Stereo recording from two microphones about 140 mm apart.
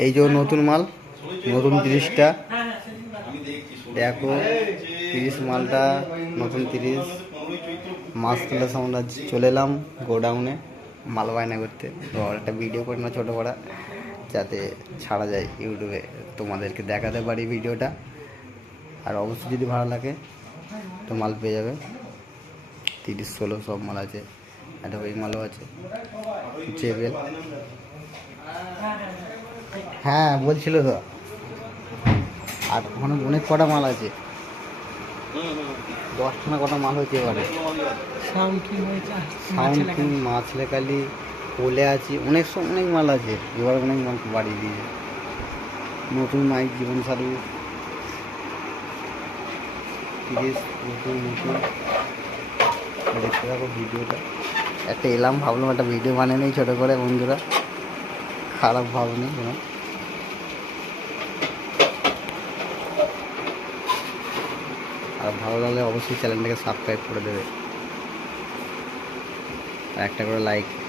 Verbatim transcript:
এই যে নতুন মাল, নতুন তিরিশটা দেখো, তিরিশ মালটা নতুন তিরিশ মাছ তোলার আমরা চলে এলাম গোডাউনে মাল বায়না করতে। তো একটা ভিডিও করে না ছোটো করা, যাতে ছাড়া যায় ইউটিউবে, তোমাদেরকে দেখাতে পারি ভিডিওটা। আর অবশ্যই যদি ভালো লাগে তো মাল পেয়ে যাবে, তিরিশ ষোলো সব মাল আছে, একটা ওই মালও আছে জেবেল। হ্যাঁ বলছিল তো, আর ওখানে অনেক কটা মাল আছে, দশখানা কটা মাল হয়েছে এবারে। সাউন্ড মাছ লেকালি কোলে আছে, অনেক সব অনেক মাল আছে এবার, অনেক মাল বাড়িয়ে দিয়েছে। নতুন মাইক জীবন সার্ভিস তিরিশ নতুন নতুন দেখতে থাকো ভিডিওটা। একটা এলাম, ভাবলাম একটা ভিডিও বানিয়ে নেই ছোটো করে, বন্ধুরা খারাপ ভাবনি কেন। আর ভালো লাগলে অবশ্যই চ্যানেলটাকে সাবস্ক্রাইব করে দেবে, একটা করে লাইক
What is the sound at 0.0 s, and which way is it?
Speech, centre (ahead or behind).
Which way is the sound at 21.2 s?
Centre (ahead or behind).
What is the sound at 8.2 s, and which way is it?
Mantra, 10° right (ahead or behind).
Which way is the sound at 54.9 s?
Centre (ahead or behind).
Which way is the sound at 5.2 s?
10° right (ahead or behind).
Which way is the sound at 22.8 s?
15° right (ahead or behind).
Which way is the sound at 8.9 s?
20° right (ahead or behind).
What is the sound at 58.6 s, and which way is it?
Speech, centre (ahead or behind).